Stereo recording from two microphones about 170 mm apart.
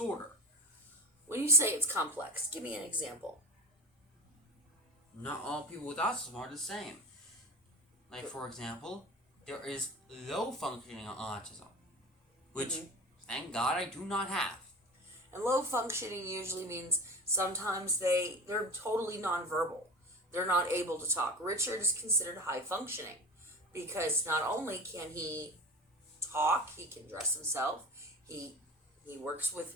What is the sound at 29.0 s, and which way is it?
A woman's voice, 10° right (ahead or behind).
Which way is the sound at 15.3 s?
15° right (ahead or behind).